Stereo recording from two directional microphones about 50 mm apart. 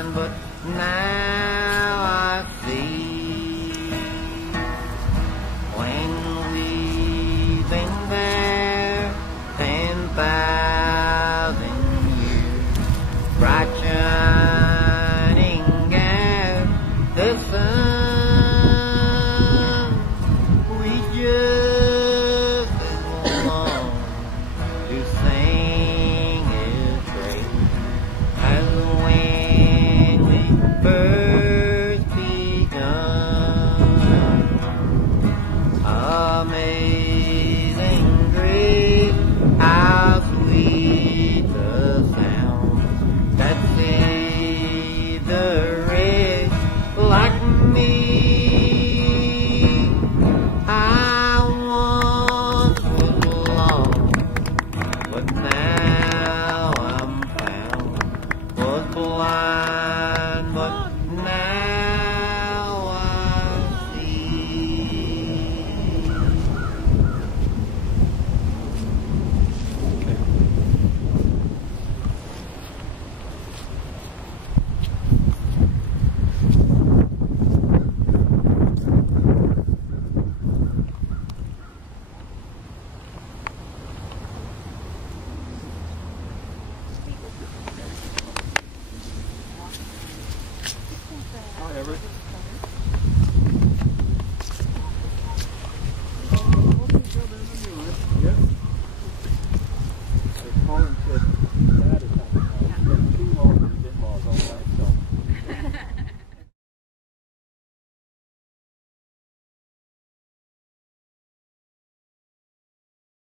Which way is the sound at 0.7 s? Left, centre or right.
Left.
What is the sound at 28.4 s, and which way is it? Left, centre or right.
Music, left.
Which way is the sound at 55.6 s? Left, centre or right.
Left.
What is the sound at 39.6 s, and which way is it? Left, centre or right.
Music, left.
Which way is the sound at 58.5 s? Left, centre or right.
Left.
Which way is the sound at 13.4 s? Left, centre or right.
Left.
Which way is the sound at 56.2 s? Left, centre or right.
Left.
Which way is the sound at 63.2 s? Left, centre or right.
Left.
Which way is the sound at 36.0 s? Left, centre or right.
Left.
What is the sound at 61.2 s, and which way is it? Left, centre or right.
Mantra, left.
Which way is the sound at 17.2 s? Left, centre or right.
Left.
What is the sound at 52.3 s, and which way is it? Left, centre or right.
Music, left.